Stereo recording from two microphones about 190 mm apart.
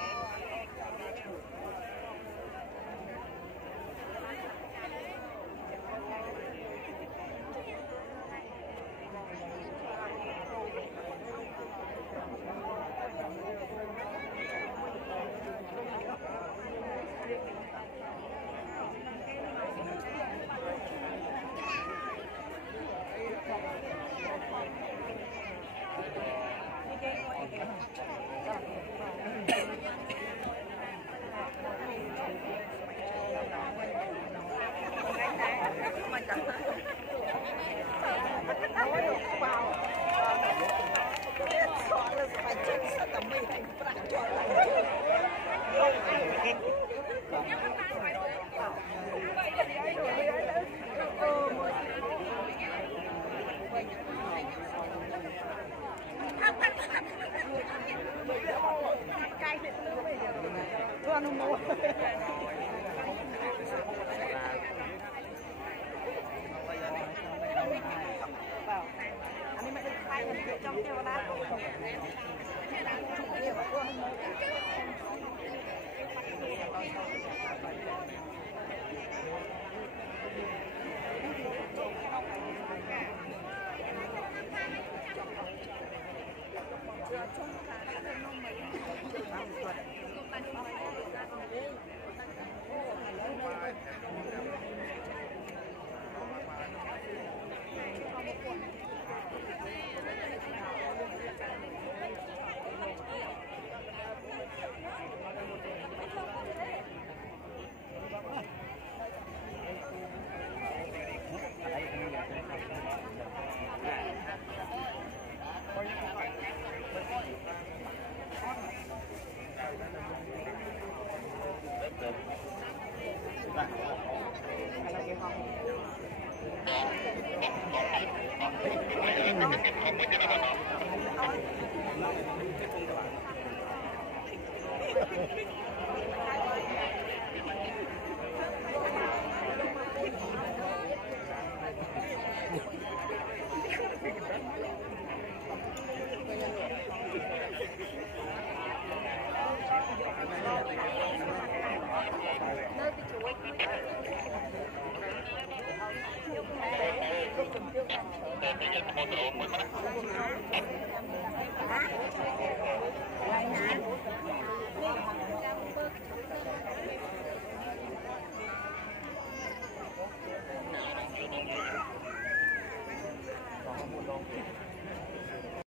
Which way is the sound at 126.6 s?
25° left (ahead or behind).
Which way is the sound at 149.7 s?
35° right (ahead or behind).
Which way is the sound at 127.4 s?
40° left (ahead or behind).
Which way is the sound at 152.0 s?
40° right (ahead or behind).